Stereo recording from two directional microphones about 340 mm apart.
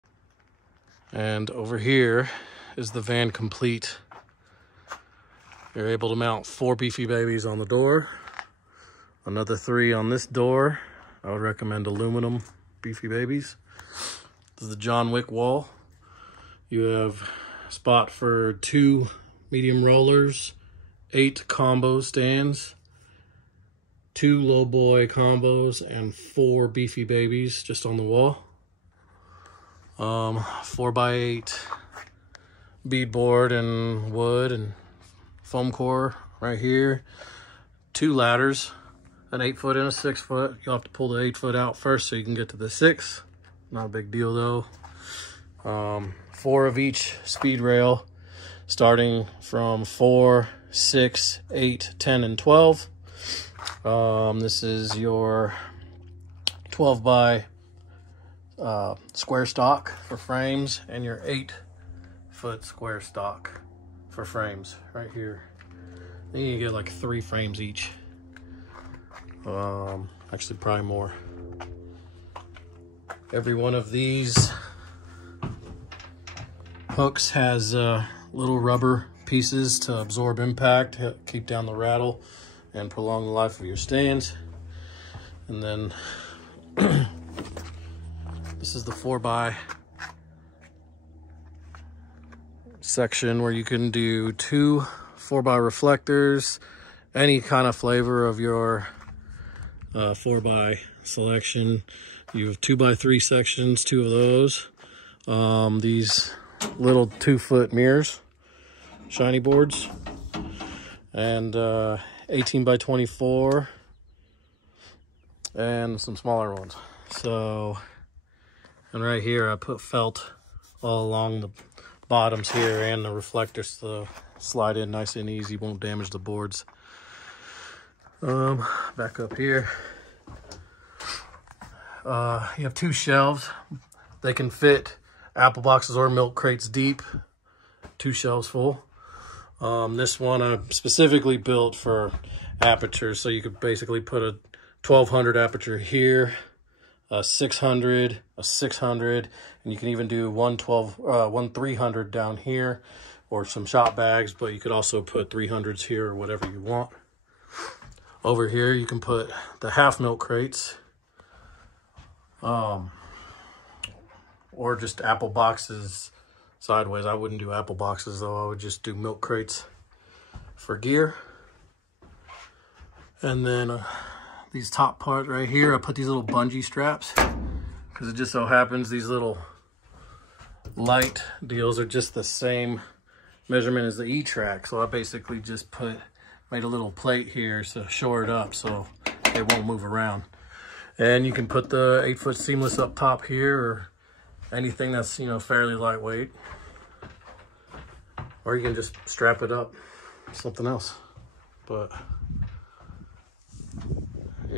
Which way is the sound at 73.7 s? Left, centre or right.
Left.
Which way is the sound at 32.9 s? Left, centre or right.
Centre.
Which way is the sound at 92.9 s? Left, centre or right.
Centre.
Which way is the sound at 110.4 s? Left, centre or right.
Centre.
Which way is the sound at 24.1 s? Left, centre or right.
Right.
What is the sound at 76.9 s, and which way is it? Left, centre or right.
Speech, centre.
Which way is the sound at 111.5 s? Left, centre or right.
Centre.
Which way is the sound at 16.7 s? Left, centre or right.
Centre.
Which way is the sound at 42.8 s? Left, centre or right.
Centre.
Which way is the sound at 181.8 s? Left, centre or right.
Centre.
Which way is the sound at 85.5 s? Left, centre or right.
Centre.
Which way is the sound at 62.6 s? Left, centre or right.
Centre.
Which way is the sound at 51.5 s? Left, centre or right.
Right.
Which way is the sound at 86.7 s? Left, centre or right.
Centre.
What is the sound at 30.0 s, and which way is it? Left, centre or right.
Speech, centre.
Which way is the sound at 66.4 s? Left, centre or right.
Centre.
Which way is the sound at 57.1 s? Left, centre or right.
Centre.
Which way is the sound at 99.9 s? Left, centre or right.
Centre.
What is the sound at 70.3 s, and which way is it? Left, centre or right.
Speech, left.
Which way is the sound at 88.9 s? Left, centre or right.
Centre.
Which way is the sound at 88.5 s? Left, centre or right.
Centre.